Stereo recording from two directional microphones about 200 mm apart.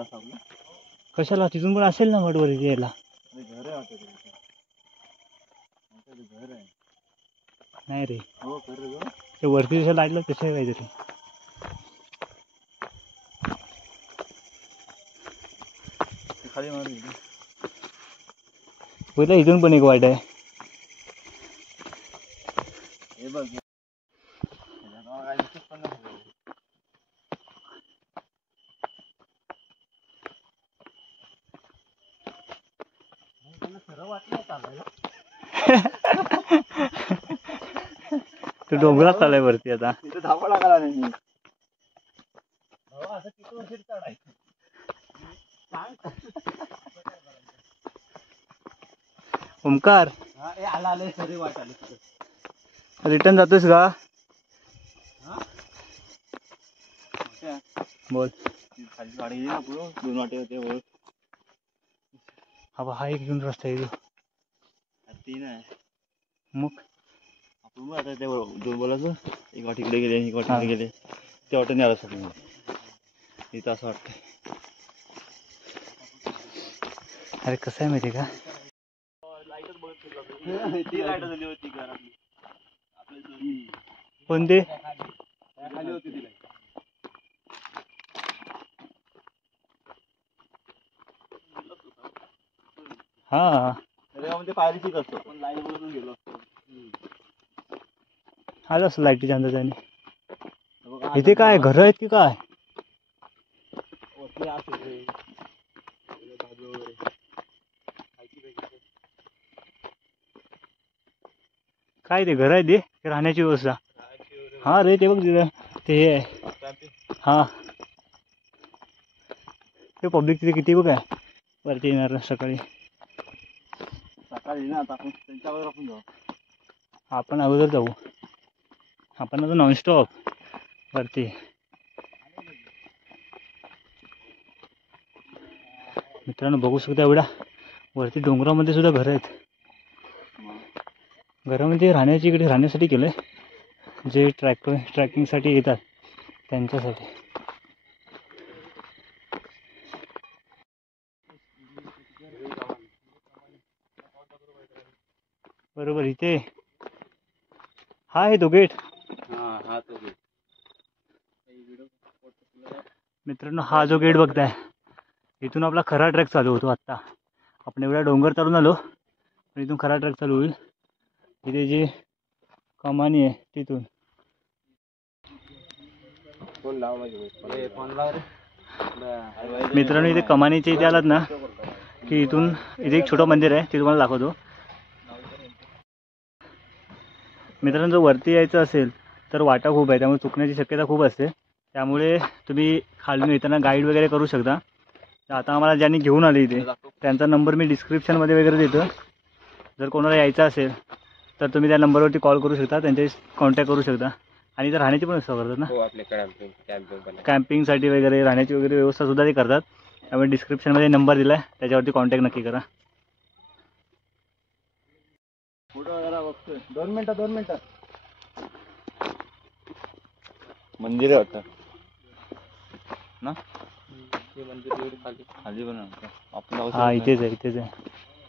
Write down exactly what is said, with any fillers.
कशाला तिथून पण असेल ना गडवरी यायला. घर आहे घर आहे नाही रे. हो ते वरती जसं लाटलं तसं आहे काहीतरी. खाली मारू पहिला इथून पण एक वाट आहे. हे बघ तो डोंगरात चालाय वरती आता. धावा लागला नाही असं किती वर्ष चढायचं. ओमकार रिटर्न जातोस का? बोल. खाली गाडी दोन वाटे होते. हा हा एक दोन रस्ता आहे. तीन आहे मग आपण आता ते दोन बोलायचं. एक वाट इकडे गेले एक वाट इकडे गेले त्या वाटेने आला सगळं इथं असं वाटतंय. अरे कसं आहे माहिती का ती लाईट झाली होती घरातली आपली पण ते खाली होती ती लाईट. हा म्हणजे पायरीचीच असतो पण लाईट बघून गेलो असतो. आलं असं लाईटीच्या अंदाजाने. इथे काय घर आहेत की काय? काय ते घर आहे ते राहण्याची व्यवस्था. हा रे ते बघ तिथं ते हे आहे. हा ते पब्लिक तिथे किती बघ आहे वरती येणार सकाळी सकाळी ना. आता आपण त्यांच्यावर आपण जाऊ. आपण अगोदर जाऊ. आपण आता नॉनस्टॉप वरती. मित्रांनो बघू शकता एवढ्या वरती डोंगरामध्ये सुद्धा घर आहेत. घरामध्ये राहण्याची इकडे राहण्यासाठी केलं आहे. जे ट्रॅक ट्रॅकिंगसाठी येतात त्यांच्यासाठी. बरोबर इथे हा आहे तो गेट. हा तो गेट मित्रांनो. हा जो गेट बघताय इथून आपला खरा ट्रॅक चालू होतो. आत्ता आपण एवढा डोंगर चालून आलो पण इथून खरा ट्रॅक चालू होईल. इथे जी कमानी आहे तिथून. मित्रांनो इथे कमानीच्या इथे आलात ना की इथून इथे एक छोटं मंदिर आहे ते तुम्हाला दाखवतो. मित्रांनो जर वरती यायचं असेल तर वाटा खूप आहे त्यामुळे चुकण्याची शक्यता खूप असते. त्यामुळे तुम्ही खालून येताना गाईड वगैरे करू शकता. तर आता आम्हाला ज्यांनी घेऊन आले इथे त्यांचा नंबर मी डिस्क्रिप्शनमध्ये वगैरे देतो. जर कोणाला यायचं असेल तर तुम्ही त्या नंबरवरती कॉल करू शकता. त्यांच्याशी कॉन्टॅक्ट करू शकता. आणि तर राहण्याची पण व्यवस्था करतात ना. आपल्याकडे कॅम्पिंगसाठी वगैरे राहण्याची वगैरे व्यवस्थासुद्धा ते करतात. त्यामुळे डिस्क्रिप्शनमध्ये नंबर दिला आहे त्याच्यावरती कॉन्टॅक्ट नक्की करा. दोन मिनटं दोन मिनटं मंदिर आहे वाटतं ना. ते मंदिर खाली खाली पण आपण. हा इथेच आहे इथेच आहे.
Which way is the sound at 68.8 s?
50° left (ahead or behind).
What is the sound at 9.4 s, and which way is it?
Speech, 30° right (ahead or behind).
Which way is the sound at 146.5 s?
25° left (ahead or behind).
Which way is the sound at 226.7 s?
5° left (ahead or behind).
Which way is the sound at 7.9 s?
35° right (ahead or behind).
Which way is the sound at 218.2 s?
20° right (ahead or behind).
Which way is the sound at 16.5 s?
10° left (ahead or behind).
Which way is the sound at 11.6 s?
10° left (ahead or behind).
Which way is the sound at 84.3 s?
5° left (ahead or behind).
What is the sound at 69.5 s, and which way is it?
Speech, 50° left (ahead or behind).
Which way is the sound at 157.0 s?
45° right (ahead or behind).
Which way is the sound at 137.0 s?
25° left (ahead or behind).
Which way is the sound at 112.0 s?
10° left (ahead or behind).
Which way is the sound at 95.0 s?
Centre (ahead or behind).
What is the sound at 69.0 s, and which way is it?
Speech, 30° left (ahead or behind).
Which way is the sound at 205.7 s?
50° left (ahead or behind).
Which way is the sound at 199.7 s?
10° left (ahead or behind).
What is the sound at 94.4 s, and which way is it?
A man's voice, 15° left (ahead or behind).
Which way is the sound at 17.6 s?
20° left (ahead or behind).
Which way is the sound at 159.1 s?
55° right (ahead or behind).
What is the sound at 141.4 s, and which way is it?
Speech, 30° left (ahead or behind).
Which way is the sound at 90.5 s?
15° left (ahead or behind).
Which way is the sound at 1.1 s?
25° right (ahead or behind).